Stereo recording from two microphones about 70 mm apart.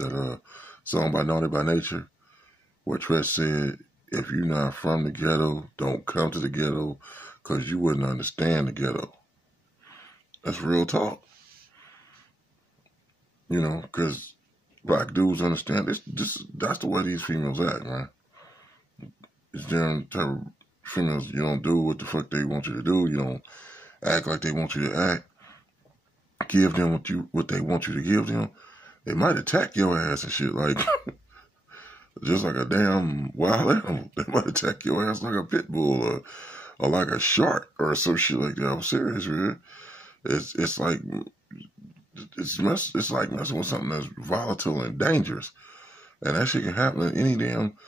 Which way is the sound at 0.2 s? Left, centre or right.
Left.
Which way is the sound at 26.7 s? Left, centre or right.
Left.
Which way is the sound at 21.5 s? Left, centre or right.
Left.